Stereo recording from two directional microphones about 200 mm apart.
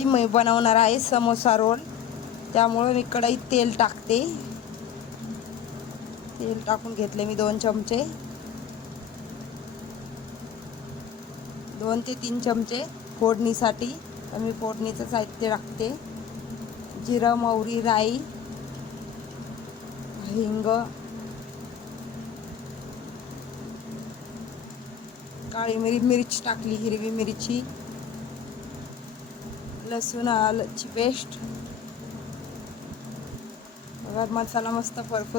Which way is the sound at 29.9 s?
25° left (ahead or behind).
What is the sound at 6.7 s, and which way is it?
Speech, 30° left (ahead or behind).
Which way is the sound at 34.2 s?
25° left (ahead or behind).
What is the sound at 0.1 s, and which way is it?
Speech, 30° left (ahead or behind).